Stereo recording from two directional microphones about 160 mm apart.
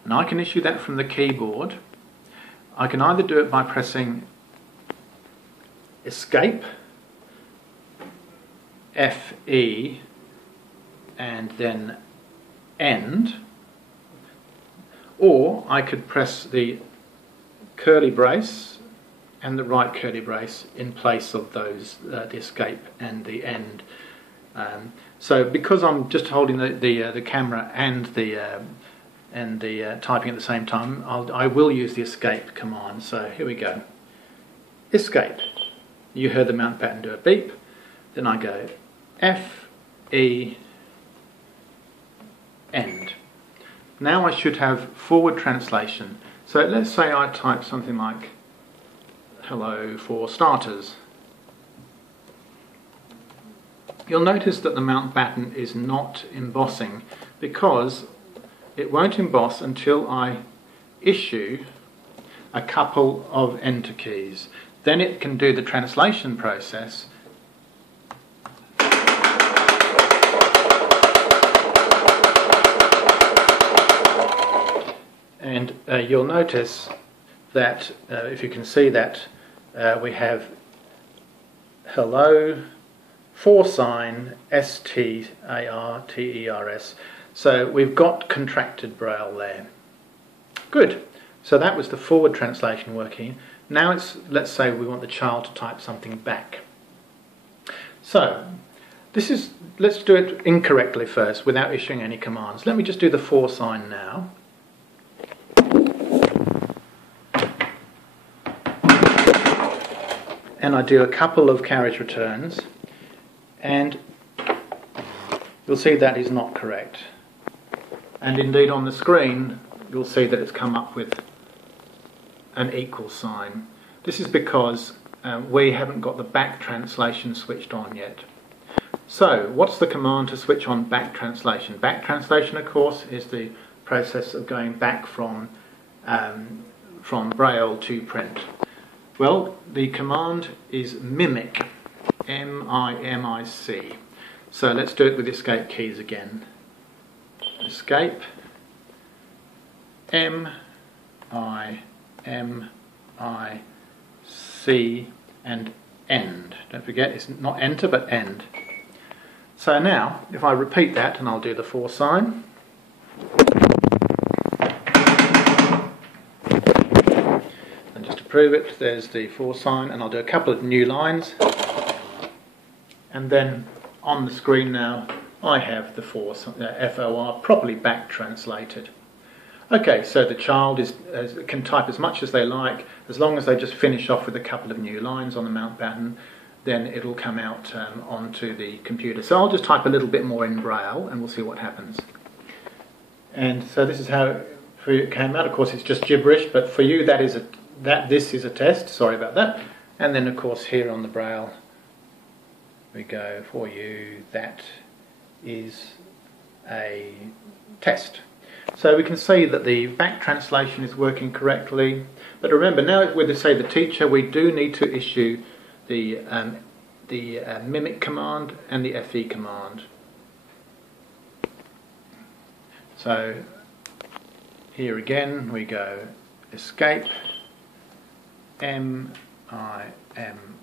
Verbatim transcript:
And I can issue that from the keyboard. I can either do it by pressing Escape, F E, and then End, or I could press the curly brace and the right curly brace in place of those, uh, the Escape and the End. Um, so because I'm just holding the the, uh, the camera and the uh, and the uh, typing at the same time, I'll, I will use the Escape command. So here we go. Escape. You heard the Mountbatten do a beep. Then I go F E End. Now I should have forward translation. So let's say I type something like hello for starters. You'll notice that the Mountbatten is not embossing because it won't emboss until I issue a couple of enter keys. Then it can do the translation process and uh, you'll notice that uh, if you can see that uh, we have hello for sign S T A R T E R S. So we've got contracted Braille there. Good. So that was the forward translation working. Now it's, let's say we want the child to type something back. So this is, let's do it incorrectly first without issuing any commands. Let me just do the for sign now. And I do a couple of carriage returns, and you'll see that is not correct. And indeed on the screen you'll see that it's come up with an equal sign. This is because uh, we haven't got the back translation switched on yet. So what's the command to switch on back translation? Back translation, of course, is the process of going back from, um, from Braille to print. Well, the command is mimic, M I M I C. So let's do it with escape keys again. Escape, M I M I C, and End. Don't forget, it's not enter but end. So now, if I repeat that, and I'll do the for sign. And just to prove it, there's the for sign, and I'll do a couple of new lines. And then on the screen now, I have the for, uh, F O R properly back translated. Okay, so the child is, uh, can type as much as they like, as long as they just finish off with a couple of new lines on the Mountbatten, then it'll come out um, onto the computer. So I'll just type a little bit more in Braille and we'll see what happens. And so this is how it came out. Of course it's just gibberish, but for you that is a, that this is a test, sorry about that. And then of course here on the Braille we go, for you that is a test. So we can see that the back translation is working correctly, but remember now with, say, the teacher, we do need to issue the, um, the uh, mimic command and the F E command. So here again we go escape, M I M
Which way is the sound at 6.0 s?
Centre (ahead or behind).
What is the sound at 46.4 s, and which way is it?
Speech, 10° right (ahead or behind).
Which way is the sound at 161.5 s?
5° right (ahead or behind).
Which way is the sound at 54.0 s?
Centre (ahead or behind).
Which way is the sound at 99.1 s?
5° right (ahead or behind).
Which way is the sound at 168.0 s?
Centre (ahead or behind).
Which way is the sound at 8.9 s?
Centre (ahead or behind).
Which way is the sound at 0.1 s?
10° right (ahead or behind).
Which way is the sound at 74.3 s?
35° right (ahead or behind).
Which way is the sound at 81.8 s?
5° right (ahead or behind).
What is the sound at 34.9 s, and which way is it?
Speech, centre (ahead or behind).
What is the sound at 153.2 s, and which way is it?
Speech, 5° right (ahead or behind).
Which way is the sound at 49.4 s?
5° right (ahead or behind).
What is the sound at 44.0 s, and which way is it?
Speech, 5° right (ahead or behind).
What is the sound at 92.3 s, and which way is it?
Speech, centre (ahead or behind).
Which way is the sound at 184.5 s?
10° right (ahead or behind).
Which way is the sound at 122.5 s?
5° right (ahead or behind).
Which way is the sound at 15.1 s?
5° right (ahead or behind).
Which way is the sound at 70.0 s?
25° right (ahead or behind).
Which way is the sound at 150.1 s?
5° right (ahead or behind).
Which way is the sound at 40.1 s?
Centre (ahead or behind).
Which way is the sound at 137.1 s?
10° right (ahead or behind).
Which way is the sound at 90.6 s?
Centre (ahead or behind).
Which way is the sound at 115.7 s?
Centre (ahead or behind).